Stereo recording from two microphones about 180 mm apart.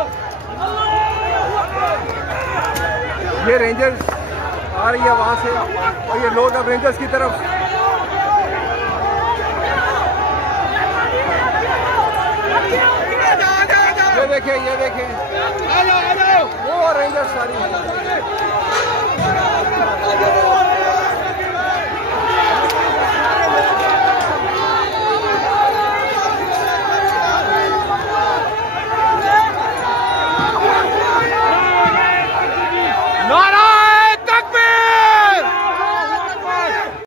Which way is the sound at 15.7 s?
45° left (ahead or behind).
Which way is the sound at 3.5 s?
5° left (ahead or behind).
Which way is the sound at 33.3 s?
5° right (ahead or behind).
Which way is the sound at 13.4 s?
65° left (ahead or behind).